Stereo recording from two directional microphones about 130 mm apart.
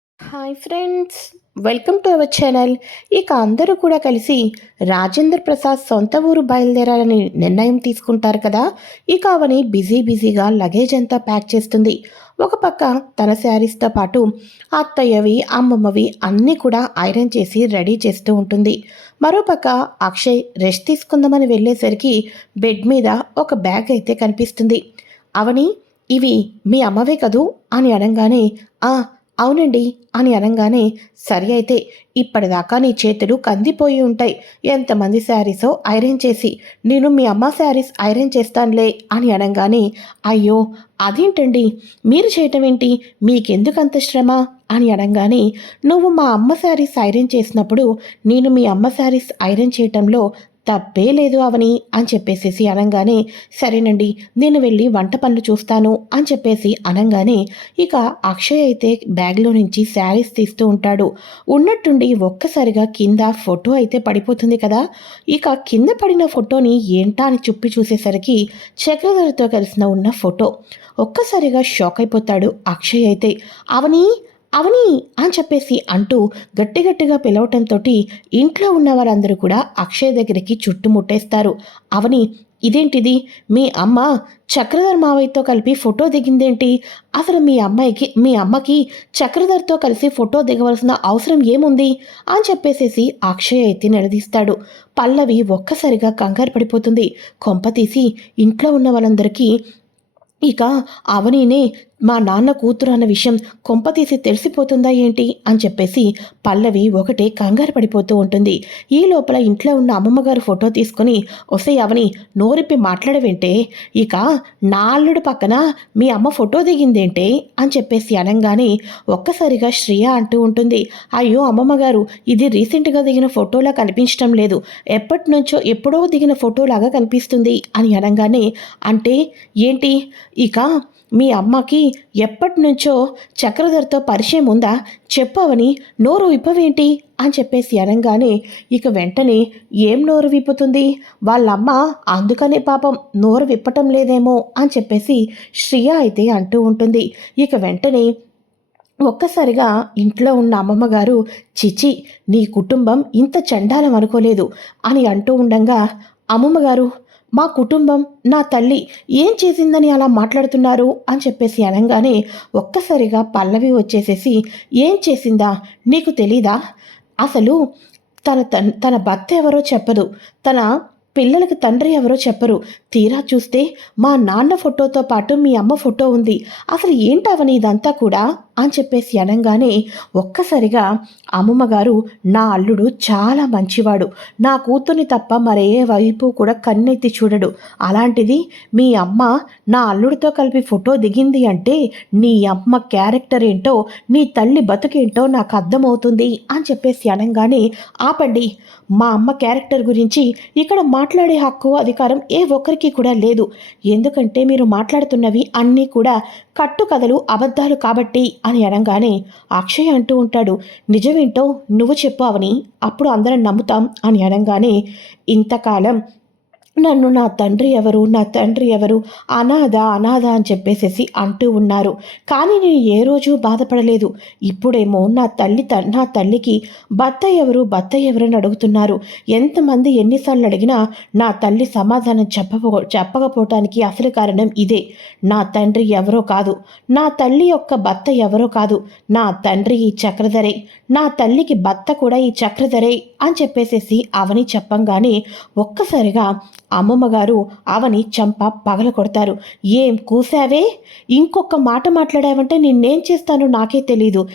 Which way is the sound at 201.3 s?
55° left (ahead or behind).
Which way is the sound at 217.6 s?
35° left (ahead or behind).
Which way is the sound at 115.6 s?
45° left (ahead or behind).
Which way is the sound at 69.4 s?
40° left (ahead or behind).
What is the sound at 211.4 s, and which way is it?
Speech, 50° left (ahead or behind).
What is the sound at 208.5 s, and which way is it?
Speech, 50° left (ahead or behind).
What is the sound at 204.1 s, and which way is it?
Speech, 40° left (ahead or behind).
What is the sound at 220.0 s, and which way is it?
Speech, 45° left (ahead or behind).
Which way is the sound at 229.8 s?
55° left (ahead or behind).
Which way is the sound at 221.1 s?
45° left (ahead or behind).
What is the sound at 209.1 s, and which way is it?
Speech, 35° left (ahead or behind).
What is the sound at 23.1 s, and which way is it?
A woman's voice, 25° left (ahead or behind).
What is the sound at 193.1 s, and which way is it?
A woman's voice, 20° left (ahead or behind).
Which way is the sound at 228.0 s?
45° left (ahead or behind).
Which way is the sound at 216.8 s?
45° left (ahead or behind).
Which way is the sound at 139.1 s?
25° left (ahead or behind).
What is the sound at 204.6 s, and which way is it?
Speech, 35° left (ahead or behind).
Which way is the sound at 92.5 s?
35° left (ahead or behind).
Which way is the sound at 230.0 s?
40° left (ahead or behind).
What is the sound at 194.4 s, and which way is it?
A woman's voice, 20° left (ahead or behind).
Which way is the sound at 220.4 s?
30° left (ahead or behind).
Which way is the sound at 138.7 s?
40° left (ahead or behind).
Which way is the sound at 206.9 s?
55° left (ahead or behind).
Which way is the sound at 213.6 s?
35° left (ahead or behind).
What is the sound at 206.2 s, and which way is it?
A woman's voice, 30° left (ahead or behind).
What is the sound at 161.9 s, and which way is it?
Speech, 30° left (ahead or behind).